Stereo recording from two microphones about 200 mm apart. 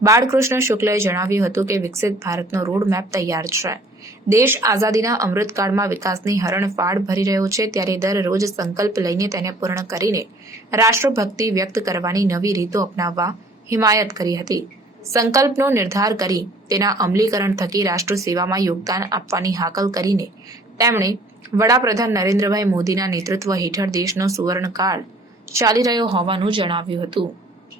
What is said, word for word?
બાળકૃષ્ણ શુક્લએ જણાવ્યું હતું કે વિકસિત ભારતનો રોડ મેપ તૈયાર છે. દેશ આઝાદીના અમૃતકાળમાં વિકાસની હરણફાળ ભરી રહ્યો છે, ત્યારે દરરોજ સંકલ્પ લઈને તેને પૂર્ણ કરીને રાષ્ટ્રભક્તિ વ્યક્ત કરવાની નવી રીતો અપનાવવા હિમાયત કરી હતી. સંકલ્પનો નિર્ધાર કરી તેના અમલીકરણ થકી રાષ્ટ્ર સેવામાં યોગદાન આપવાની હાકલ કરીને તેમણે વડાપ્રધાન નરેન્દ્રભાઈ મોદીના નેતૃત્વ હેઠળ દેશનો સુવર્ણકાળ ચાલી રહ્યો હોવાનું જણાવ્યું હતું.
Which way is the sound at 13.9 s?
15° right (ahead or behind).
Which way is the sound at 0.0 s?
15° right (ahead or behind).